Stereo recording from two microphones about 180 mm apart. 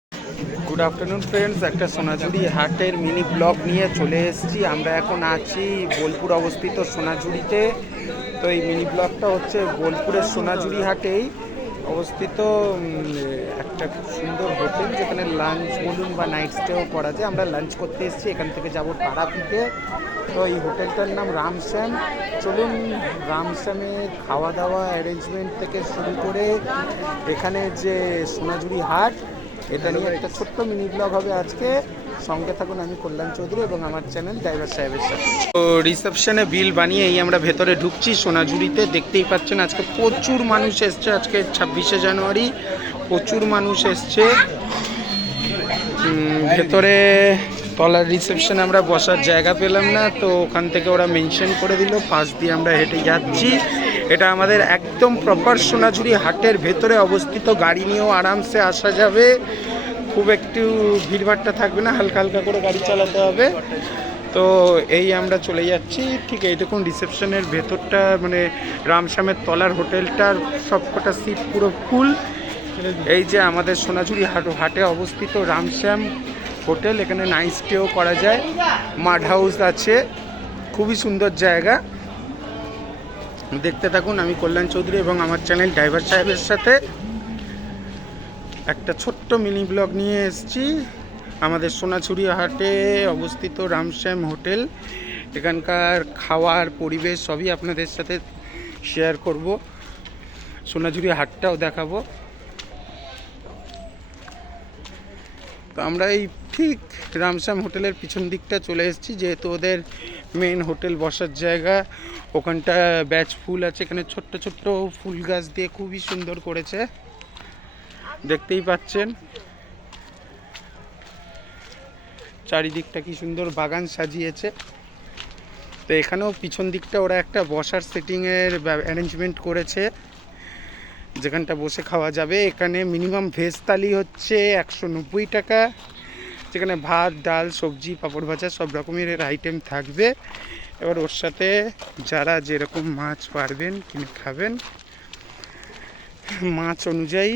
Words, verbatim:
Good afternoon friends, একটা সোনাঝুরি হাটের mini blog নিয়ে চলে এসেছি। আমরা এখন আছি বোলপুর অবস্থিত সোনাঝুরিতে। তো এই মিনি ব্লগটা হচ্ছে বোলপুরের সোনাঝুরি হাটেই অবস্থিত একটা খুব সুন্দর হোটেল, যেখানে লাঞ্চ বলুন বা নাইট স্টেও করা যায়। আমরা লাঞ্চ করতে এসেছি, এখান থেকে যাব তারাপীঠে। তো এই হোটেলটার নাম রামশ্যাম। চলুন রামশ্যামের খাওয়া দাওয়া অ্যারেঞ্জমেন্ট থেকে শুরু করে এখানে যে সোনাঝুরি হাট, এটা নিয়ে একটা ছোট্ট মিনি ব্লগ হবে আজকে। সঙ্গে থাকুন, আমি কল্যাণ চৌধুরী এবং আমার চ্যানেল ড্রাইভার সাহেবের সাথে। তো রিসেপশনে বিল বানিয়ে এই আমরা ভেতরে ঢুকছি সোনাঝুরিতে। দেখতেই পাচ্ছেন আজকে প্রচুর মানুষ এসছে। আজকে ছাব্বিশে জানুয়ারি, প্রচুর মানুষ এসছে। ভেতরে তলার রিসেপশনে আমরা বসার জায়গা পেলাম না, তো ওখান থেকে ওরা মেনশন করে দিল, পাশ দিয়ে আমরা হেঁটে যাচ্ছি। এটা আমাদের একদম প্রপার সোনাঝুরি হাটের ভেতরে অবস্থিত। গাড়ি নিয়েও আরামসে আসা যাবে, খুব একটু ভিড়ভাড়টা থাকবে না, হালকা হালকা করে গাড়ি চালাতে হবে। তো এই আমরা চলে যাচ্ছি। ঠিক এইরকম রিসেপশনের ভেতরটা, মানে রামশ্যামের তলার হোটেলটার সবকটা সিট পুরো ফুল। এই যে আমাদের সোনাঝুরি হাট হাটে অবস্থিত রামশ্যাম হোটেল, এখানে নাইট স্টেও করা যায়। মাড হাউস আছে, খুবই সুন্দর জায়গা। দেখতে থাকুন, আমি কল্যাণ চৌধুরী এবং আমার চ্যানেল ড্রাইভার সাহেবের সাথে একটা ছোট্ট মিনি ব্লগ নিয়ে এসেছি। আমাদের সোনাঝুরি হাটে অবস্থিত রামশ্যাম হোটেল, এখানকার খাওয়ার পরিবেশ সবই আপনাদের সাথে শেয়ার করব। সোনাঝুরি হাটটাও দেখাবো। তো আমরা এই ঠিক রামশ্যাম হোটেলের পিছন দিকটা চলে এসেছি, যেহেতু ওদের মেন হোটেল বসার জায়গা। ওখানটা ব্যাচ ফুল আছে, এখানে ছোট্ট ছোট্ট ফুল গাছ দিয়ে খুবই সুন্দর করেছে, দেখতেই পাচ্ছেন। চারিদিকটা কি সুন্দর বাগান সাজিয়েছে। তো এখানেও পিছন দিকটা ওরা একটা বসার সেটিংয়ের অ্যারেঞ্জমেন্ট করেছে, যেখানটা বসে খাওয়া যাবে। এখানে মিনিমাম ভেজ থালি হচ্ছে একশো নব্বই টাকা, যেখানে ভাত, ডাল, সবজি, পাঁপড় ভাজা সব রকমের আইটেম থাকবে। এবার ওর সাথে যারা যেরকম মাছ পারবেন কিনে খাবেন, মাছ অনুযায়ী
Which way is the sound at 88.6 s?
15° left (ahead or behind).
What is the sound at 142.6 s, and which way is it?
Speech, 5° left (ahead or behind).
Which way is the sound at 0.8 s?
10° left (ahead or behind).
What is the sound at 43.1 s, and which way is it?
Speech, 15° left (ahead or behind).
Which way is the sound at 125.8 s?
20° left (ahead or behind).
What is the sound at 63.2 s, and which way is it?
Speech, 30° left (ahead or behind).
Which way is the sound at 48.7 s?
15° left (ahead or behind).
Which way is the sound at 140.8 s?
10° left (ahead or behind).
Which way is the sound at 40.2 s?
20° left (ahead or behind).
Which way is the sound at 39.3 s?
5° left (ahead or behind).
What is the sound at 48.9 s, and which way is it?
Speech, 35° left (ahead or behind).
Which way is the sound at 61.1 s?
15° left (ahead or behind).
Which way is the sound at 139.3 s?
20° left (ahead or behind).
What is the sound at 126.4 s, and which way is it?
Speech, 25° left (ahead or behind).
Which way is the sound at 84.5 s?
20° left (ahead or behind).